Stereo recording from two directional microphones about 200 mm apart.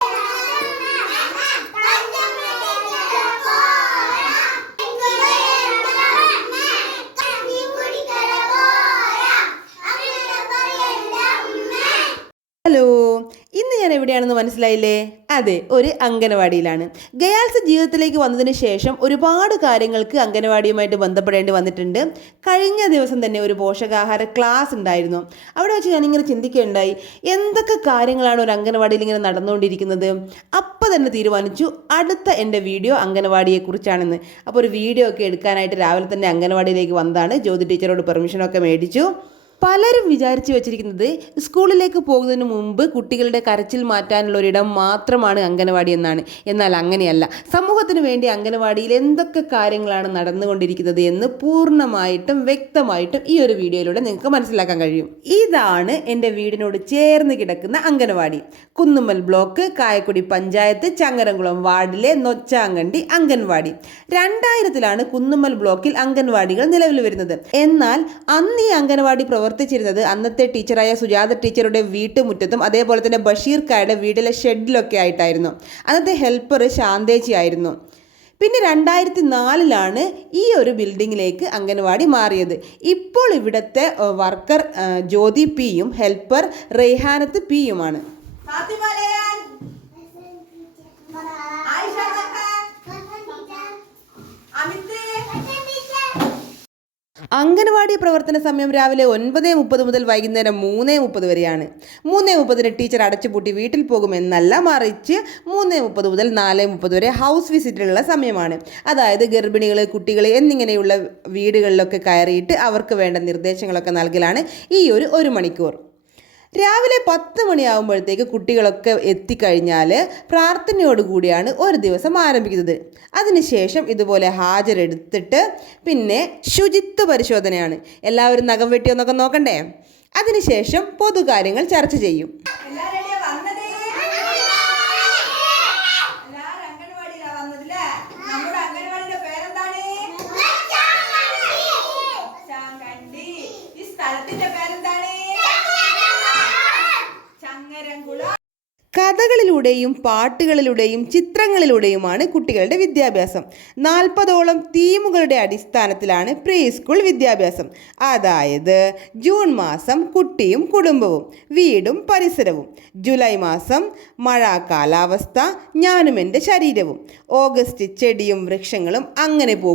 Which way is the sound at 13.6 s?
35° right (ahead or behind).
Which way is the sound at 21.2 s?
45° right (ahead or behind).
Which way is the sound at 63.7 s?
40° right (ahead or behind).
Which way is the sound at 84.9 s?
35° right (ahead or behind).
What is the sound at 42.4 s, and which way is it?
A woman's voice, 30° right (ahead or behind).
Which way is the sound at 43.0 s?
45° right (ahead or behind).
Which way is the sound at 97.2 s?
45° right (ahead or behind).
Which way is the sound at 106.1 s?
45° right (ahead or behind).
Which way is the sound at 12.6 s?
45° right (ahead or behind).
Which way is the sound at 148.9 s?
50° right (ahead or behind).